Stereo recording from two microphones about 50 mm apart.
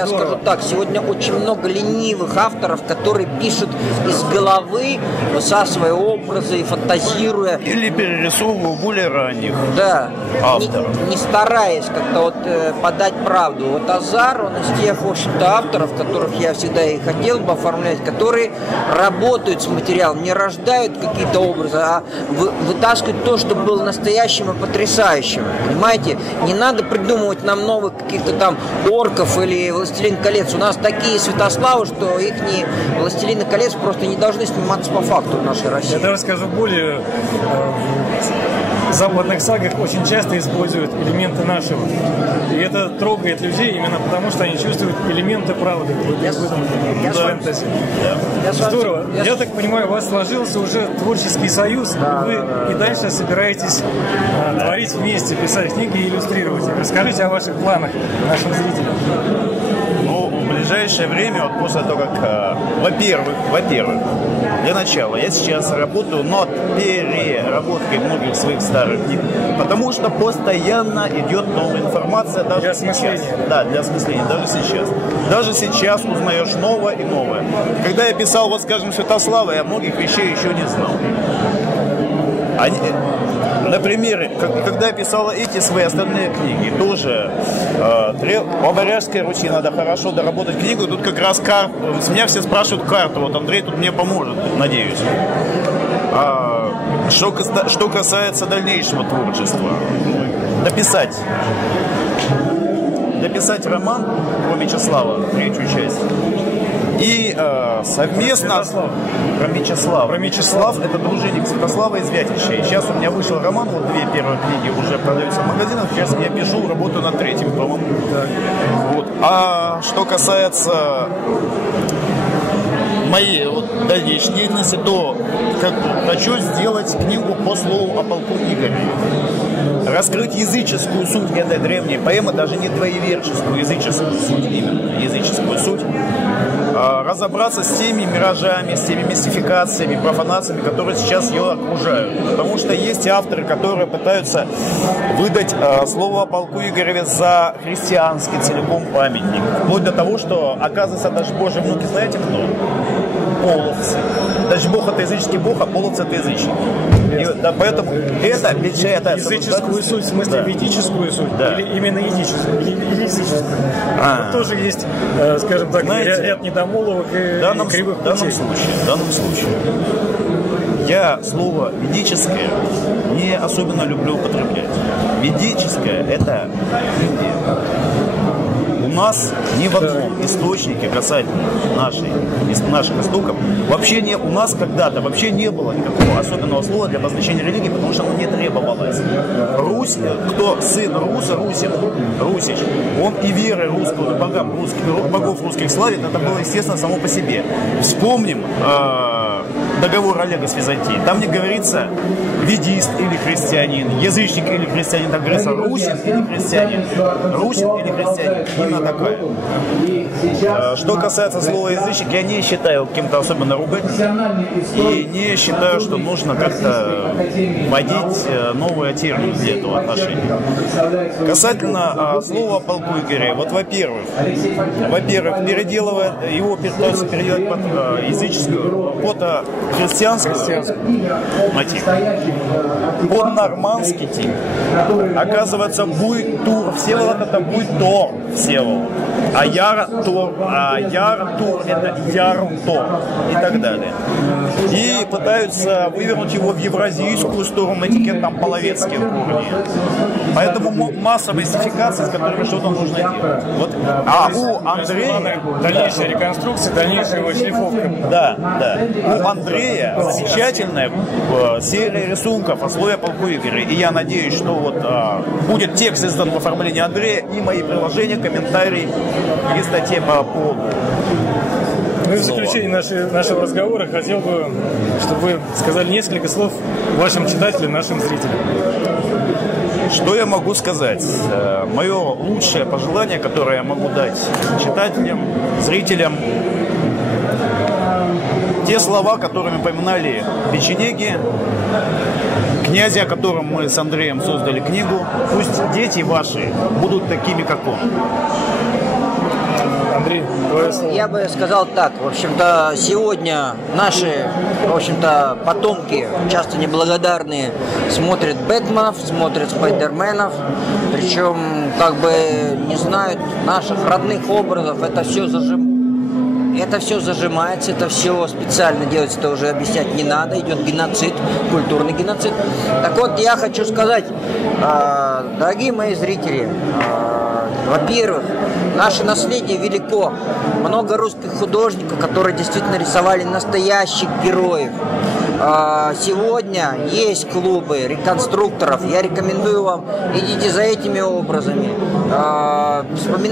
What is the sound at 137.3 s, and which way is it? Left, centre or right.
A man's voice, left.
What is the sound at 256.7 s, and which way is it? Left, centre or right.
A man's voice, left.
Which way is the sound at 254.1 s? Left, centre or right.
Left.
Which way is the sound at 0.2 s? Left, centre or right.
Centre.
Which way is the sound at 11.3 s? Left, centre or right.
Centre.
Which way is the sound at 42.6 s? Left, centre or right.
Left.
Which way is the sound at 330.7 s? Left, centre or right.
Centre.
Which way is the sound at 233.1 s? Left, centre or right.
Left.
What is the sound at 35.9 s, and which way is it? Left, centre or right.
Speech, left.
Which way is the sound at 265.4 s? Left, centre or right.
Left.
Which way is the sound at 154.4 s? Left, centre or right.
Left.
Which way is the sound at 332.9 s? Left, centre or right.
Centre.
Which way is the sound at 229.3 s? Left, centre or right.
Left.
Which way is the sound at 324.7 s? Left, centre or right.
Centre.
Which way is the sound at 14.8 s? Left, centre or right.
Centre.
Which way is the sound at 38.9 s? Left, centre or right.
Left.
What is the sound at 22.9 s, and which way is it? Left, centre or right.
Speech, centre.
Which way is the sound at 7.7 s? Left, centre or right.
Left.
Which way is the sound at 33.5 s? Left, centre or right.
Centre.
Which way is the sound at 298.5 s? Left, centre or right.
Left.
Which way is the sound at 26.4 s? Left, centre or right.
Centre.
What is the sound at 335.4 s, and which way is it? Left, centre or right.
A man's voice, centre.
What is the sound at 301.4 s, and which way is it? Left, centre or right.
A man's voice, centre.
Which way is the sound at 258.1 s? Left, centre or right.
Left.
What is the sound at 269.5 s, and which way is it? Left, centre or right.
A man's voice, left.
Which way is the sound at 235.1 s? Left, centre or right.
Left.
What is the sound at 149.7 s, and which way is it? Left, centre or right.
A man's voice, left.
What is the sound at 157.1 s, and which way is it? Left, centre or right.
A man's voice, left.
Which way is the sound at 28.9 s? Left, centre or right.
Centre.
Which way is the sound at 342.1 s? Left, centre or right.
Centre.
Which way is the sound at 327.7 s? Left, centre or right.
Centre.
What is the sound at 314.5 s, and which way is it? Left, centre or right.
Speech, centre.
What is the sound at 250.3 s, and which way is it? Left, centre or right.
A man's voice, left.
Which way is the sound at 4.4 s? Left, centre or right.
Centre.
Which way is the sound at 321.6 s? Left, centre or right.
Centre.